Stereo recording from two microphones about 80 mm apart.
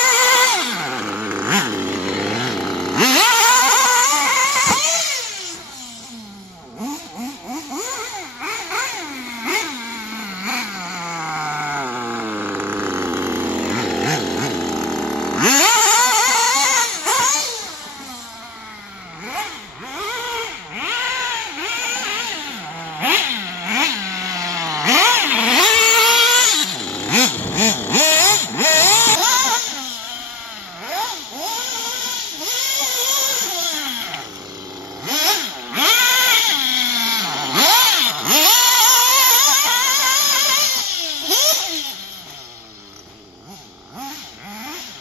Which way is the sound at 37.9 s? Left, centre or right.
Centre.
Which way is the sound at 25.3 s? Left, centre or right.
Centre.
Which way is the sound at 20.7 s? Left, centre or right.
Right.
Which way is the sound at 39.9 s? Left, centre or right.
Right.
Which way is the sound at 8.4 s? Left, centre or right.
Centre.